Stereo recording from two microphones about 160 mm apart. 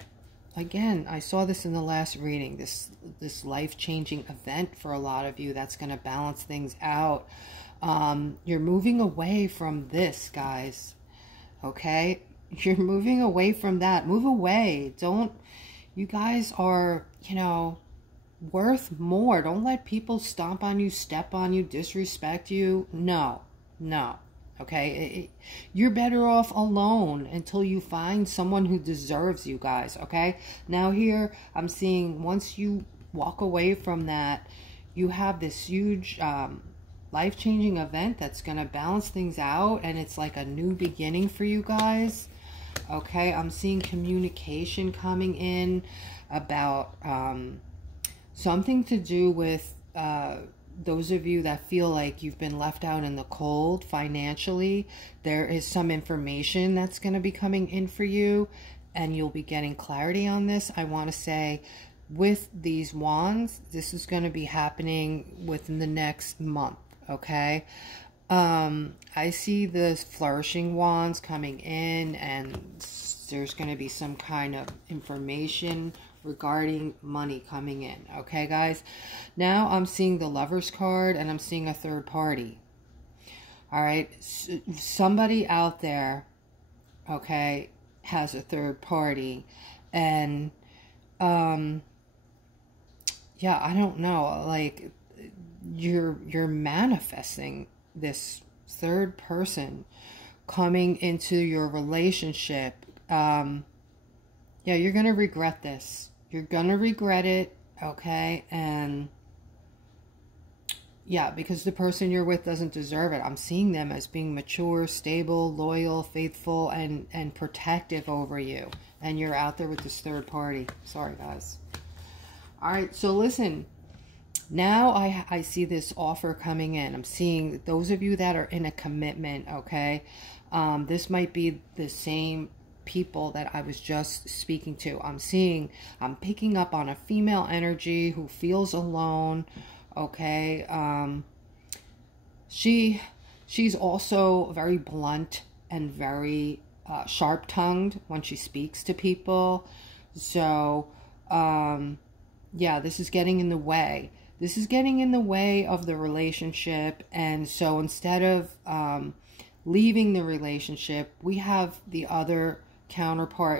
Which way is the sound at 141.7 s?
55° right (ahead or behind).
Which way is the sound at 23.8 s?
55° right (ahead or behind).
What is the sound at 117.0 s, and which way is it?
Speech, 55° right (ahead or behind).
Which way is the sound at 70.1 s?
60° right (ahead or behind).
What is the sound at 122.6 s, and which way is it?
Speech, 50° right (ahead or behind).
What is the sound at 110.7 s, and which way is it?
Speech, 55° right (ahead or behind).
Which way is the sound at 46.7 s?
55° right (ahead or behind).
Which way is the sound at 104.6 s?
60° right (ahead or behind).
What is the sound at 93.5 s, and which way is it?
Speech, 60° right (ahead or behind).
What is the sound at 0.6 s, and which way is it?
Speech, 60° right (ahead or behind).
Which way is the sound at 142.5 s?
60° right (ahead or behind).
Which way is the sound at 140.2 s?
60° right (ahead or behind).